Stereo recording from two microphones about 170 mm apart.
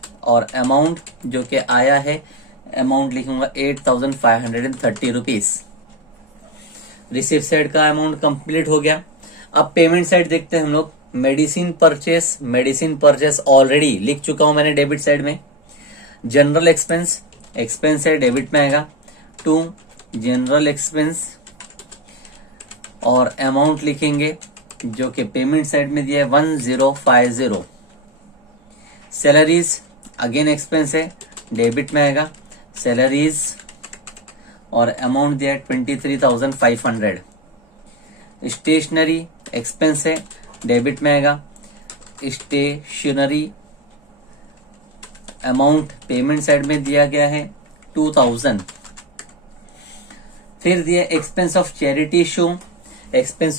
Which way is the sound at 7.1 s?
55° left (ahead or behind).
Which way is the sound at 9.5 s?
65° left (ahead or behind).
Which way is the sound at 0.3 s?
90° left.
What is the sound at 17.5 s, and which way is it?
Speech, 90° left.